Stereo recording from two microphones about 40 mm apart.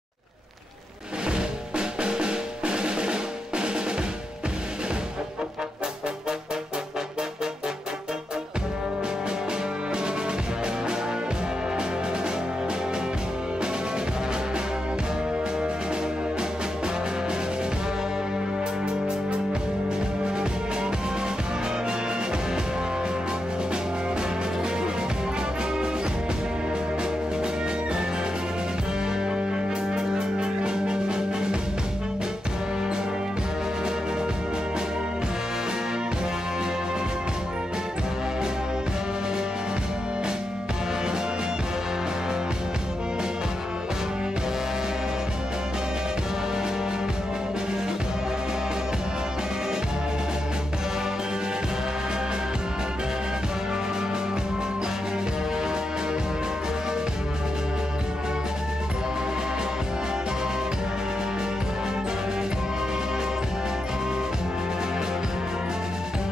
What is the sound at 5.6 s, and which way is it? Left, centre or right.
Brass instrument, right.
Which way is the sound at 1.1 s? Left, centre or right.
Right.